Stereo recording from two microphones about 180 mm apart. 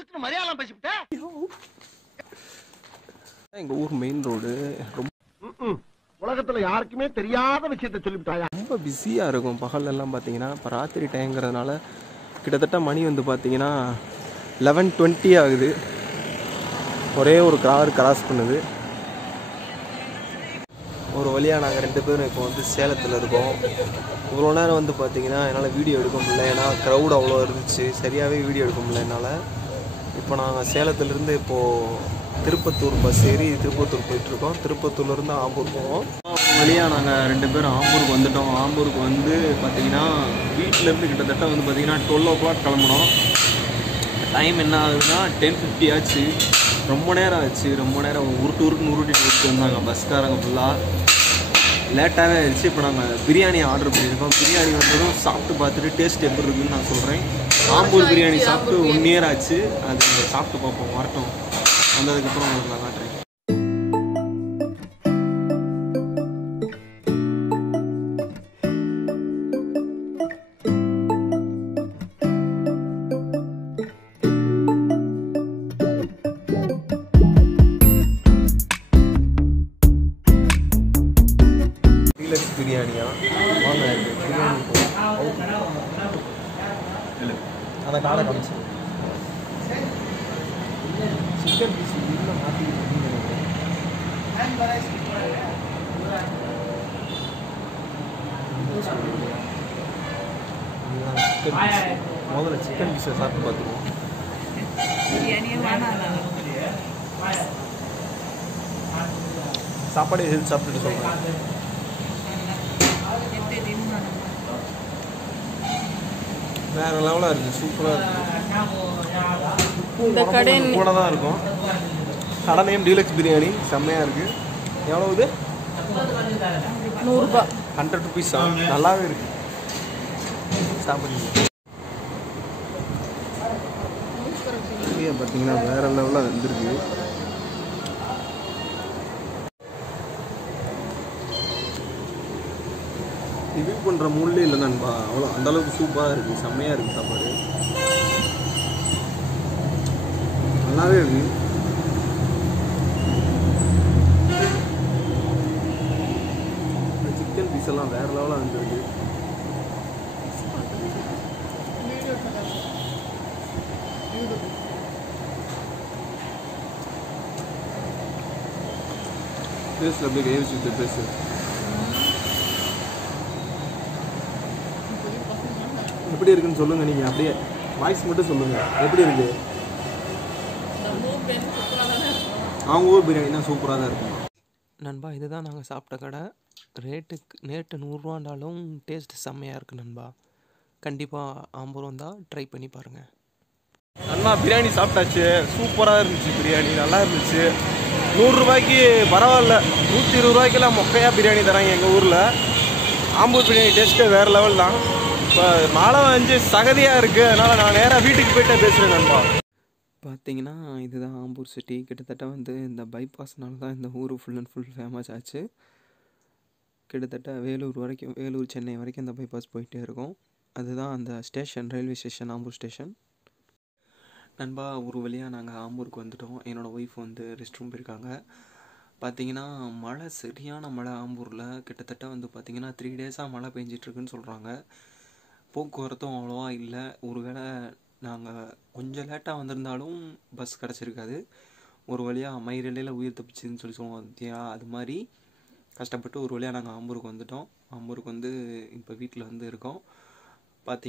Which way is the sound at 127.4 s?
10° right (ahead or behind).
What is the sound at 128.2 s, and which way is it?
Speech, centre (ahead or behind).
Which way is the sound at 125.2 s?
5° right (ahead or behind).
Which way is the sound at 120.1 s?
10° right (ahead or behind).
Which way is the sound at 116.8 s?
Centre (ahead or behind).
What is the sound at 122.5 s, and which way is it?
Speech, 5° right (ahead or behind).